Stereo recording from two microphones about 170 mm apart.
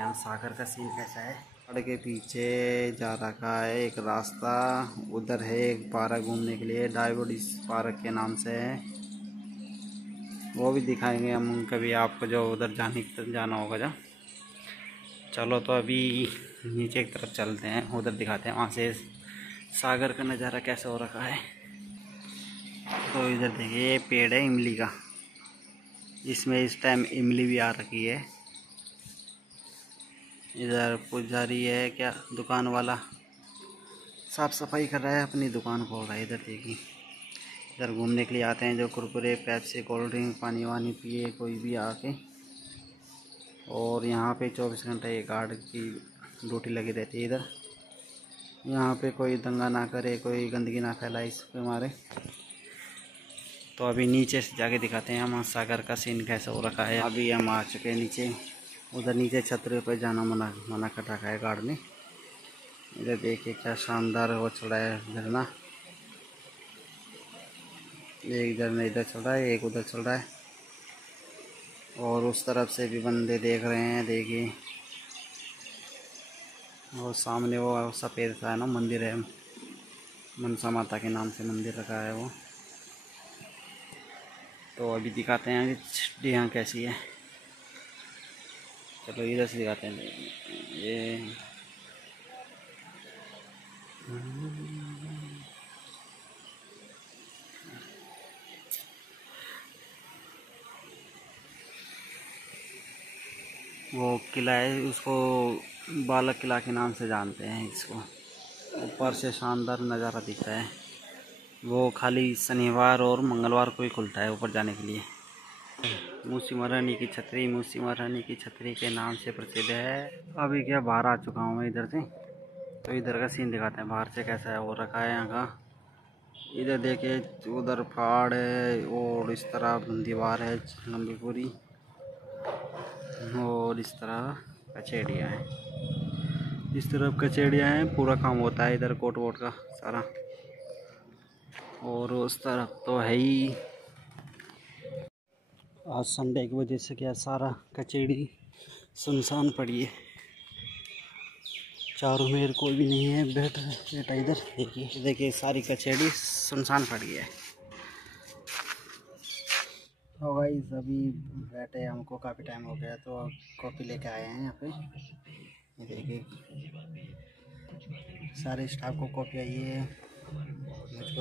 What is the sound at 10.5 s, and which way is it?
Speech, centre (ahead or behind).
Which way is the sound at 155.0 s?
50° left (ahead or behind).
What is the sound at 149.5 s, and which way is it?
Speech, 15° left (ahead or behind).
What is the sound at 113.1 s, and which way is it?
Speech, 15° right (ahead or behind).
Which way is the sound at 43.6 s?
5° left (ahead or behind).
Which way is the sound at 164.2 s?
15° right (ahead or behind).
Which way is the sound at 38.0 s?
Centre (ahead or behind).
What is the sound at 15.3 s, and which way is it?
Speech, 10° left (ahead or behind).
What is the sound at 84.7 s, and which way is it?
Speech, 5° right (ahead or behind).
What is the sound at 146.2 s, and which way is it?
Speech, 20° left (ahead or behind).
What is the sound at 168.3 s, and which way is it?
Speech, 5° left (ahead or behind).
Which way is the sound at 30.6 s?
Centre (ahead or behind).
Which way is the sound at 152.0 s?
40° left (ahead or behind).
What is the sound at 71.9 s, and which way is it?
Speech, centre (ahead or behind).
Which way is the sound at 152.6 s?
30° left (ahead or behind).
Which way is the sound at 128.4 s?
Centre (ahead or behind).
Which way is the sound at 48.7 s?
5° left (ahead or behind).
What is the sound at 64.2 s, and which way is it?
Speech, centre (ahead or behind).